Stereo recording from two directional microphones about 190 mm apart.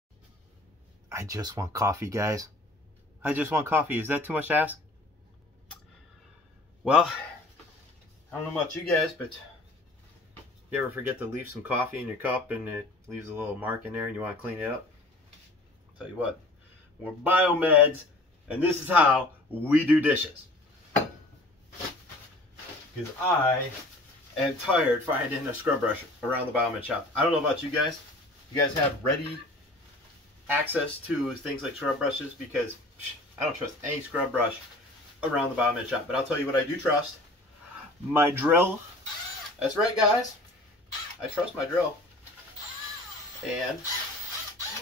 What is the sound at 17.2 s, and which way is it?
Speech, 10° right (ahead or behind).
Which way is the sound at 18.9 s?
10° right (ahead or behind).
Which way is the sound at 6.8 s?
5° right (ahead or behind).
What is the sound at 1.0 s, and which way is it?
Speech, 15° right (ahead or behind).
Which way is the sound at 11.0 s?
10° right (ahead or behind).